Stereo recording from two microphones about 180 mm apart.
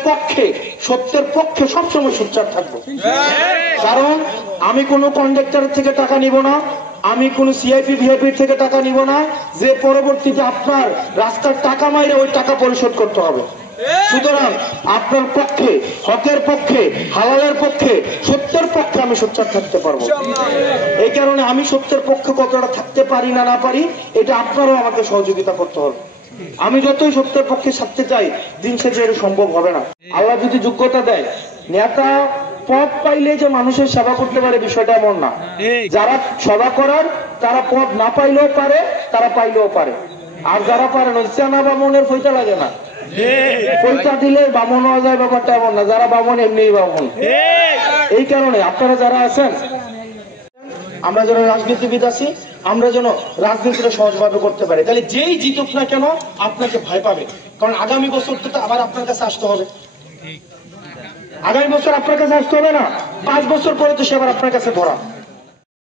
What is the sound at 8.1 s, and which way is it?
A man's voice, 40° left (ahead or behind).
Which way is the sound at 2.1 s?
10° right (ahead or behind).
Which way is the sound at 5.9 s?
35° left (ahead or behind).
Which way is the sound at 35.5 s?
55° left (ahead or behind).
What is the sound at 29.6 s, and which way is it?
A man's voice, 40° left (ahead or behind).